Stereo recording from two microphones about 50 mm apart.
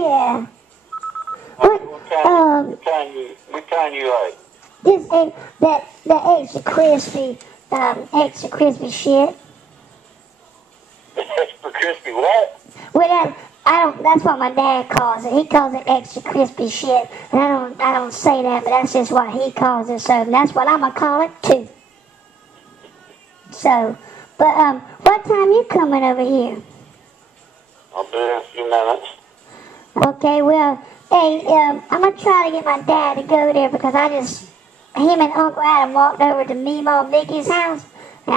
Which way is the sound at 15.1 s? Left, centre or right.
Left.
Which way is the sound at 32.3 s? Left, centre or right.
Left.